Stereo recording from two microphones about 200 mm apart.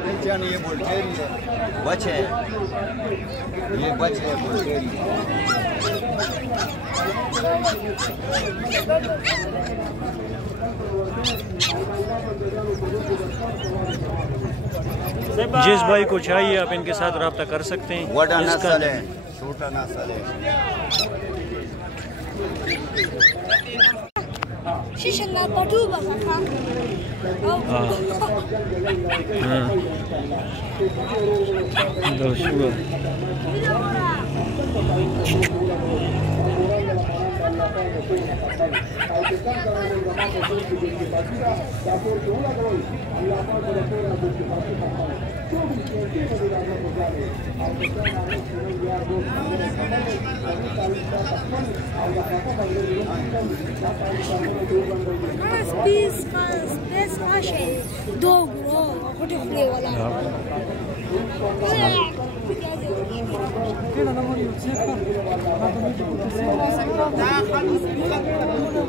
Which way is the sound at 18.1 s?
20° left (ahead or behind).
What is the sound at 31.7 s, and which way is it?
Speech, centre (ahead or behind).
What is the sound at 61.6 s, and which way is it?
Speech, 45° left (ahead or behind).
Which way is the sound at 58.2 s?
70° left (ahead or behind).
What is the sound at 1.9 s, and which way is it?
A man's voice, centre (ahead or behind).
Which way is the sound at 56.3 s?
60° left (ahead or behind).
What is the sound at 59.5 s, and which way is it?
Speech, 55° left (ahead or behind).